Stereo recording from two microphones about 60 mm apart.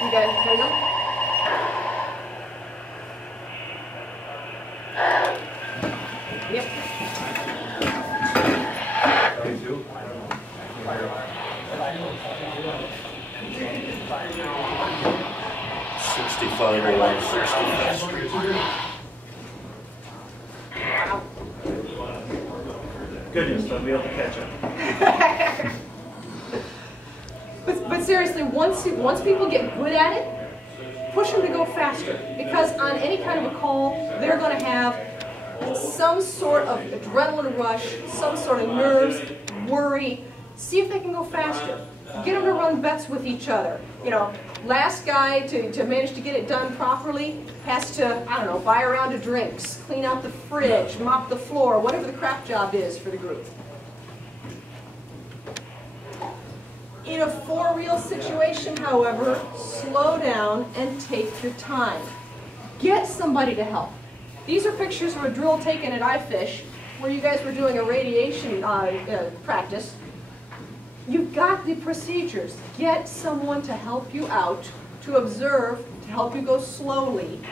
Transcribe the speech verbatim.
Okay, there we go. Yep. twenty-two. sixty-five or one sixty. Good news, but we have to catch up. but, but seriously, once once people get good at it, push them to go faster. Because on any kind of a call, they're going to have some sort of adrenaline rush, some sort of nerves, worry. See if they can go faster. Get them to run bets with each other. You know, last guy to, to manage to get it done properly has to, I don't know, buy a round of drinks, clean out the fridge, mop the floor, whatever the crap job is for the group. In a four-reel situation, however, slow down and take your time. Get somebody to help. These are pictures of a drill taken at iFish where you guys were doing a radiation uh, uh, practice. You've got the procedures. Get someone to help you out, to observe, to help you go slowly.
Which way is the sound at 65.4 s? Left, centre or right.
Centre.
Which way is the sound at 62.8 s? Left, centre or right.
Centre.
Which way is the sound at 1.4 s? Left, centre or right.
Left.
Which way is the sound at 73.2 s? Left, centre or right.
Centre.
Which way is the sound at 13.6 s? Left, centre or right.
Left.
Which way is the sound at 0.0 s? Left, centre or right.
Left.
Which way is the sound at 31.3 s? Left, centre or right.
Left.